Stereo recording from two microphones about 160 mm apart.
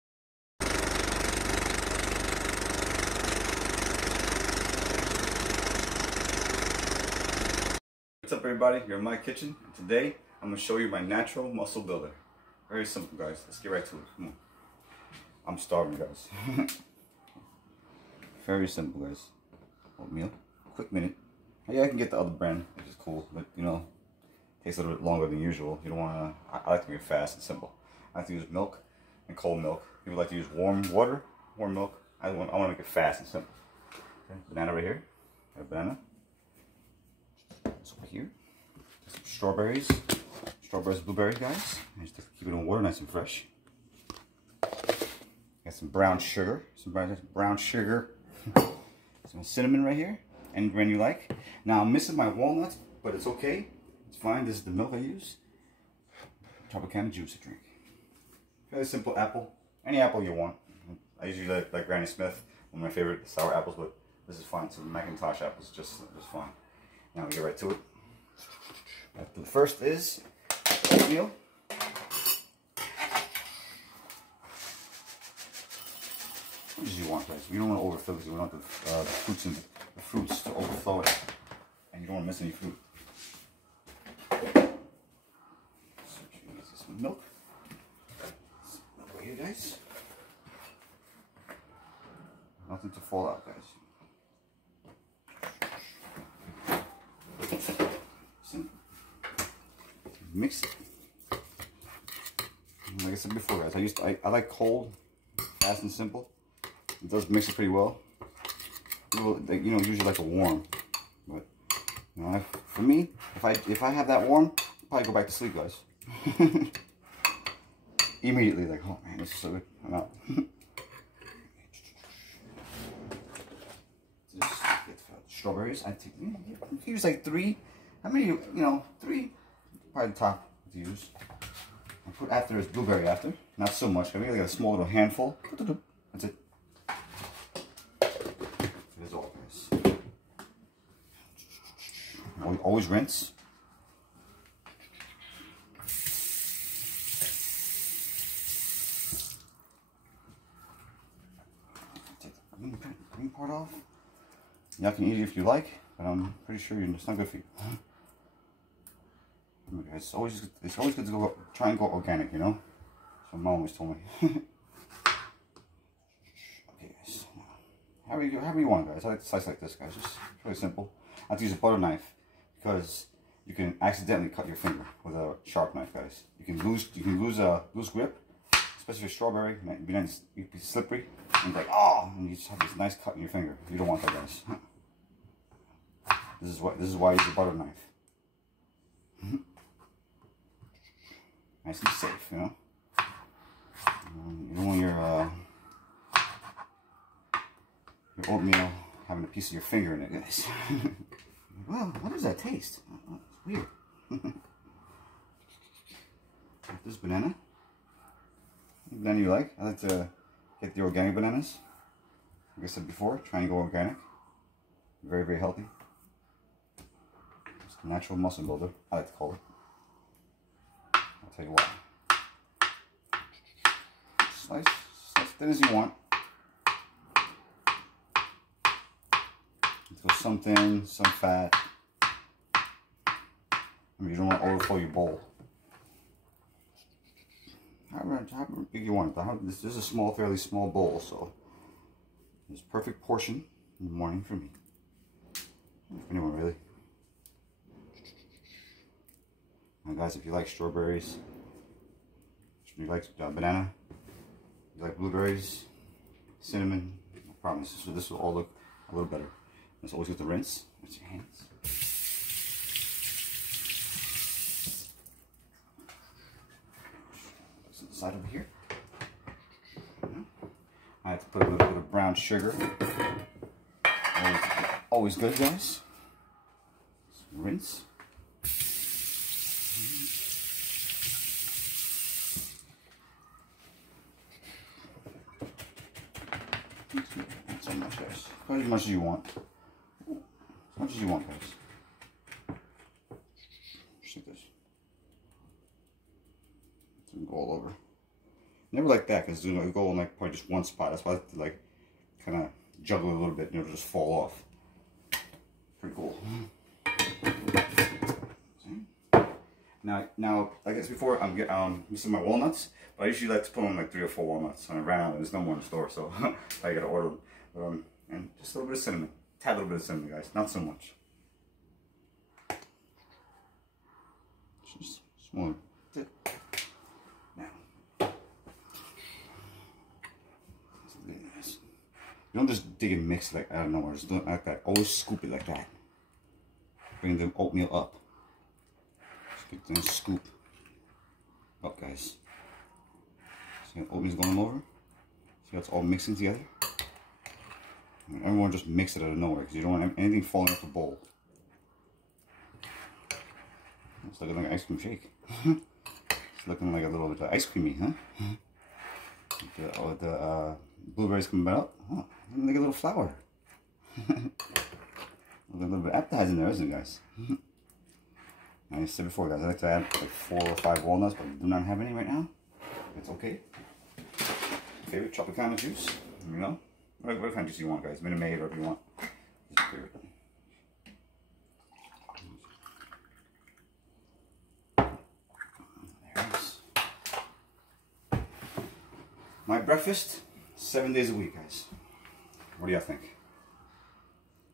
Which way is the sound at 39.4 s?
25° right (ahead or behind).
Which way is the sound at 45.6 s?
20° right (ahead or behind).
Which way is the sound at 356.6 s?
30° left (ahead or behind).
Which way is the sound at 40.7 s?
30° right (ahead or behind).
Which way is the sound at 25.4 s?
10° right (ahead or behind).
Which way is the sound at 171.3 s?
40° left (ahead or behind).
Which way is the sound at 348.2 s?
45° left (ahead or behind).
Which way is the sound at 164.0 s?
40° left (ahead or behind).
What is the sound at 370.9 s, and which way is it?
Dishes, 25° left (ahead or behind).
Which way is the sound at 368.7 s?
30° left (ahead or behind).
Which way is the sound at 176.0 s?
30° left (ahead or behind).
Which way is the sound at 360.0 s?
30° left (ahead or behind).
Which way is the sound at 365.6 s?
35° left (ahead or behind).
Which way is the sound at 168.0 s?
35° left (ahead or behind).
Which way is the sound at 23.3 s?
40° right (ahead or behind).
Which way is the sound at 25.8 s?
Centre (ahead or behind).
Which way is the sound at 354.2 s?
35° left (ahead or behind).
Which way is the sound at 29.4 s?
Centre (ahead or behind).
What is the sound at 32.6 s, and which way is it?
Speech, centre (ahead or behind).